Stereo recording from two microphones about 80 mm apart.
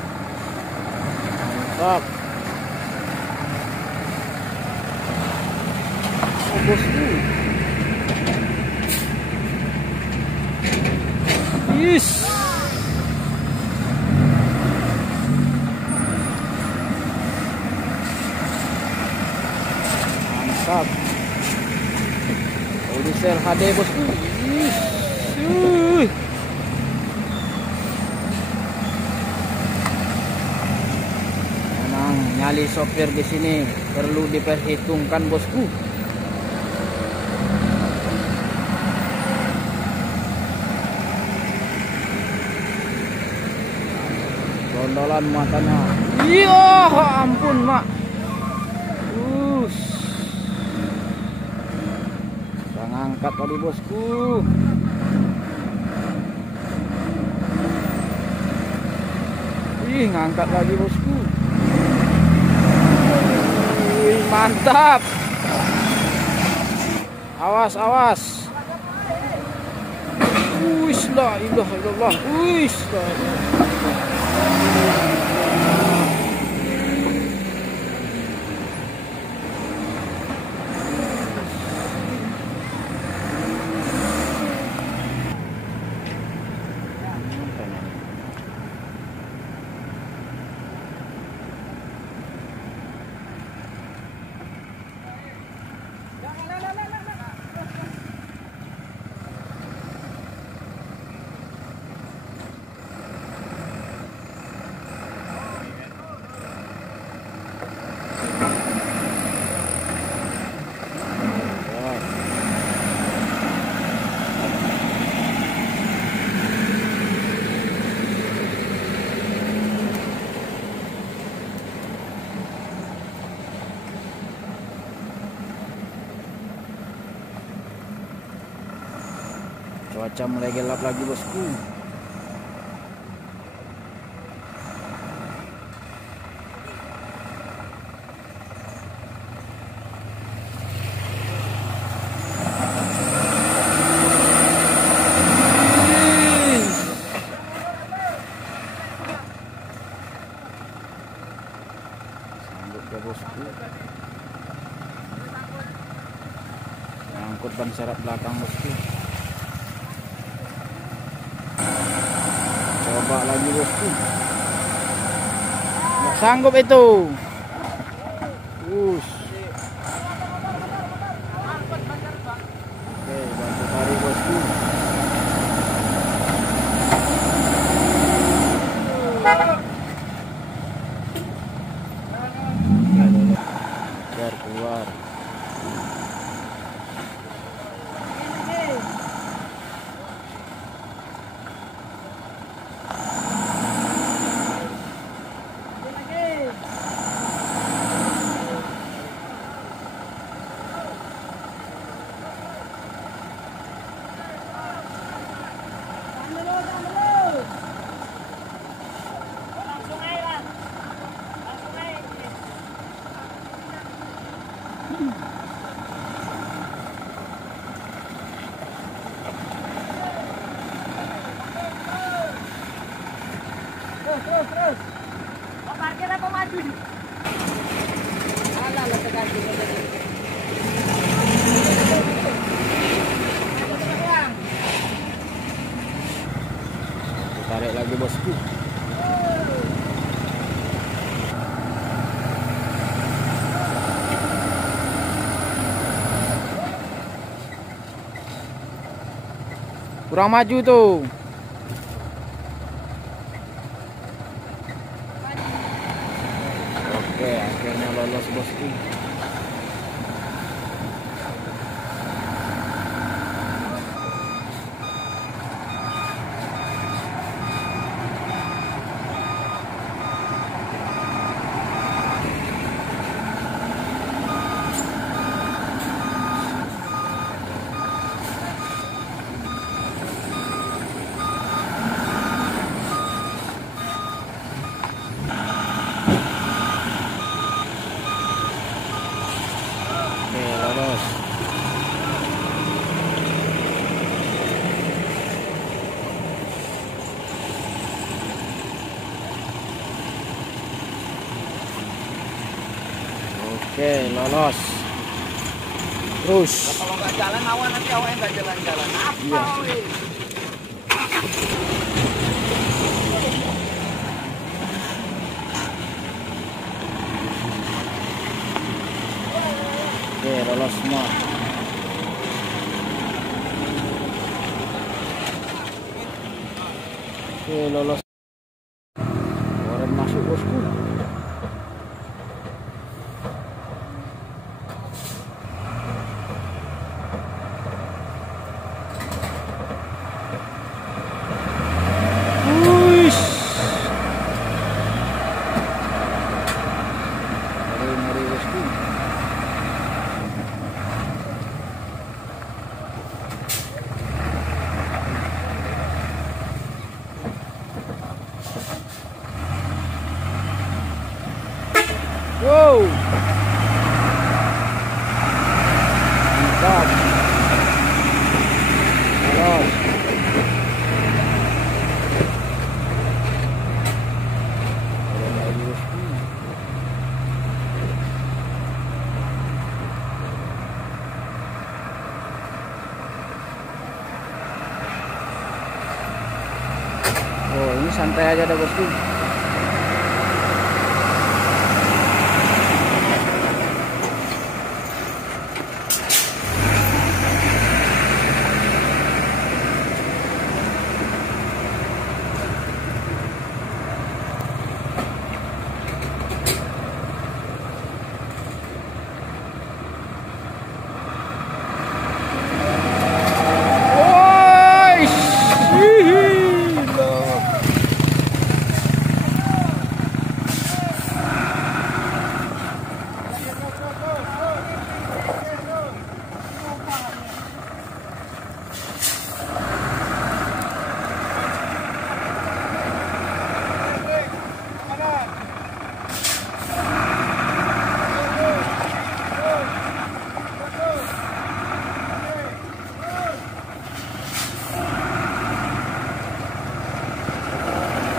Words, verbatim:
Mantap. Oh, bosku. Yes. Mantap. Produser H D bosku. Yes. Uy. Memang nyali sopir di sini perlu diperhitungkan bosku. Gondolan matanya. Iya, ampun mak. Us. Saya ngangkat tadi bosku. Ih, ngangkat lagi bosku. Wih, mantap. Awas, awas. Wih, la ilaha illallah. Wih, la ilaha. Cuaca mulai gelap lagi bosku. Sanggup ya bosku. Angkut ban serep belakang bosku. Coba lagi bosku. Nggak sanggup itu. Us. Oke, bantu tarik bosku. Keluar keluar. Terus, terus. Oh, parkir apa maju sih? Alah, lah tekan dulu. Tarik lagi bosku. Kurang maju tuh. Oke, akhirnya lolos bosku. Oke, lolos. Terus. Nah, kalau nggak jalan awan nanti awan nggak jalan-jalan. Apa? Iya. Oke, lolos semua. Oke, lolos. Orang masuk bosku. Wow, mantap, lolos. Oh, ini santai aja dah bosku.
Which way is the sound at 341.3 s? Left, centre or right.
Centre.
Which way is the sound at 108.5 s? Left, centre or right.
Centre.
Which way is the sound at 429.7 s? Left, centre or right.
Centre.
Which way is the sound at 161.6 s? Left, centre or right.
Centre.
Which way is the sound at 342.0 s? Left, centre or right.
Centre.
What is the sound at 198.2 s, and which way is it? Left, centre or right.
Vehicle, centre.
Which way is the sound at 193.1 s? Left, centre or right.
Centre.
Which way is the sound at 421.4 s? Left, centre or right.
Centre.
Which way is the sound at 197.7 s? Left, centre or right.
Centre.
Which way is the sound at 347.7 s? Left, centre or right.
Centre.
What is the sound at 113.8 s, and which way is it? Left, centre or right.
Vehicle, left.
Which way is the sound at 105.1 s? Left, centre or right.
Centre.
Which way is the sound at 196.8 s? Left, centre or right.
Centre.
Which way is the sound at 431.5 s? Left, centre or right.
Centre.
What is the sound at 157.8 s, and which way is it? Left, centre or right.
Speech, centre.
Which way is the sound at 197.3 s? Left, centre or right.
Centre.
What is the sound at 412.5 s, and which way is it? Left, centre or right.
Vehicle, centre.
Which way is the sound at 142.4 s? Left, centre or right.
Centre.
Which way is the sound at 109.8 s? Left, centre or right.
Centre.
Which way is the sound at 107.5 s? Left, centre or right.
Centre.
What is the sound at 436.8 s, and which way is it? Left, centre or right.
Vehicle, centre.